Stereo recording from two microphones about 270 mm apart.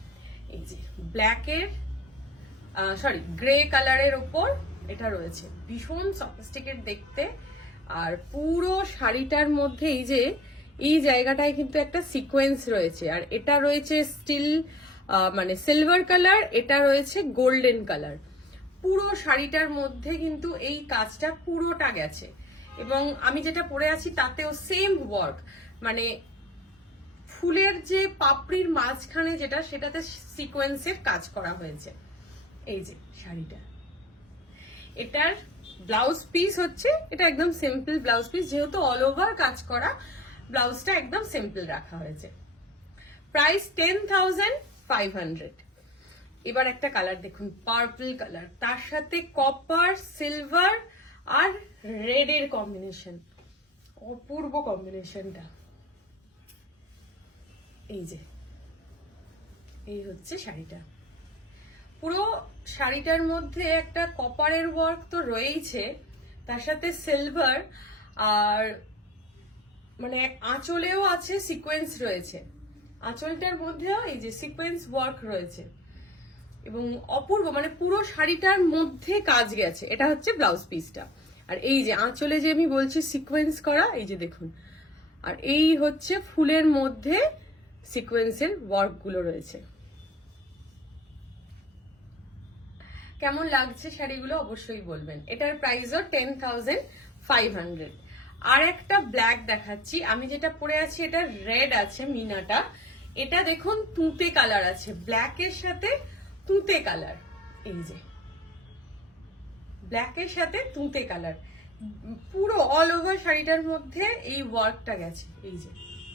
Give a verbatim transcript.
এই যে ব্ল্যাকের সরি গ্রে কালারের ওপর এটা রয়েছে, ভীষণ সফিস্টিকেট দেখতে। আর পুরো শাড়িটার মধ্যে এই যে এই জায়গাটায় কিন্তু একটা সিকোয়েন্স রয়েছে, আর এটা রয়েছে স্টিল মানে সিলভার কালার, এটা রয়েছে গোল্ডেন কালার। পুরো শাড়িটার মধ্যে কিন্তু এই কাজটা পুরোটা গেছে, এবং আমি যেটা পরে আছি তাতেও সেম ওয়ার্ক, মানে ফুলের যে পাপড়ির মাঝখানে যেটা সেটাতে সিকোয়েন্সের কাজ করা হয়েছে। এই যে শাড়িটা, এটার ব্লাউজ পিস হচ্ছে এটা একদম সিম্পল ব্লাউজ পিস, যেহেতু অল ওভার কাজ করা ব্লাউজটা একদম সিম্পল রাখা হয়েছে। Price ten thousand five hundred. এবার একটা কালার দেখুন, পার্পল কালার, তার সাথে কপার, সিলভার আর রেড এর কম্বিনেশন, অপূর্ব কম্বিনেশনটা। এই যে এই হচ্ছে শাড়িটা। পুরো শাড়িটার মধ্যে একটা কপারের ওয়ার্ক তো রয়েছে, তার সাথে সিলভার, আর মানে আঁচলেও আছে সিকোয়েন্স রয়েছে, আঁচলটার মধ্যেও এই যে সিকোয়েন্স ওয়ার্ক রয়েছে, এবং অপূর্ব, মানে পুরো শাড়িটার মধ্যে কাজ গেছে। এটা হচ্ছে ব্লাউজ পিসটা, আর এই যে আঁচলে যে আমি বলছি সিকোয়েন্স করা, এই যে দেখুন, আর এই হচ্ছে ফুলের মধ্যে সিকোয়েন্সের ওয়ার্ক গুলো রয়েছে। কেমন লাগছে শাড়িগুলো অবশ্যই বলবেন। এটার প্রাইসও টেন থাউজেন্ড ফাইভ হান্ড্রেড। আর একটা ব্ল্যাক দেখাচ্ছি, আমি যেটা পরে আছি এটা রেড আছে মিনাটা, এটা দেখুন তুঁতে কালার আছে, ব্ল্যাকের সাথে তুঁতে কালার। এই যে ব্ল্যাকের সাথে তুঁতে কালার, পুরো অল ওভার শাড়িটার মধ্যে এই ওয়ার্কটা গেছে। এই যে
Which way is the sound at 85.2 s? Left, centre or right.
Centre.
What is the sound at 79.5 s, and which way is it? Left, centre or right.
Speech, centre.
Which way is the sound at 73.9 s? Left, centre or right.
Centre.